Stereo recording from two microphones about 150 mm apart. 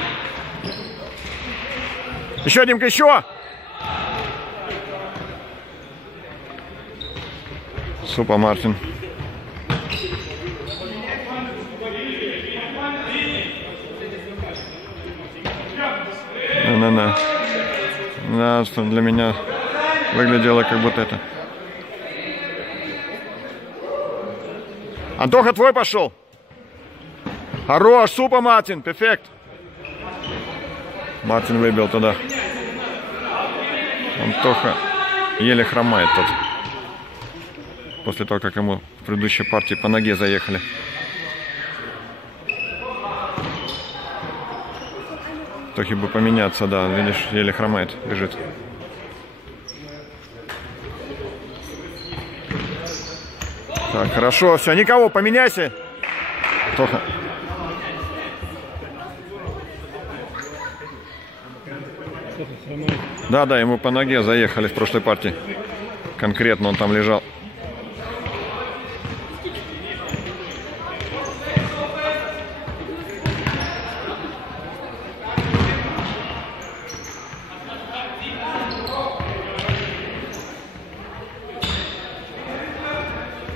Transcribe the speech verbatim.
Еще, Димка, еще! Супер, Мартин. На-на-на. Да, для меня выглядело как будто это. Антоха, твой пошел. Хорош, супер, Мартин, перфект. Мартин выбил туда. Антоха еле хромает тут. После того, как ему в предыдущей партии по ноге заехали. Тохе бы поменяться, да, видишь, еле хромает, бежит. Так, хорошо, все, никого, поменяйся. Тоха. Да, да, ему по ноге заехали в прошлой партии. Конкретно он там лежал.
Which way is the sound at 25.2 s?
10° left (ahead or behind).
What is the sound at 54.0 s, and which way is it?
Speech, 15° left (ahead or behind).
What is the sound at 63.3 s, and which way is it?
A man's voice, 10° left (ahead or behind).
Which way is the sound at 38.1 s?
10° left (ahead or behind).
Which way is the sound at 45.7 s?
10° left (ahead or behind).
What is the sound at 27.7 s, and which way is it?
Speech, 10° left (ahead or behind).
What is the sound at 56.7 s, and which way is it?
Speech, 10° left (ahead or behind).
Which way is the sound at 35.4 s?
10° left (ahead or behind).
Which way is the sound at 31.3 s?
15° left (ahead or behind).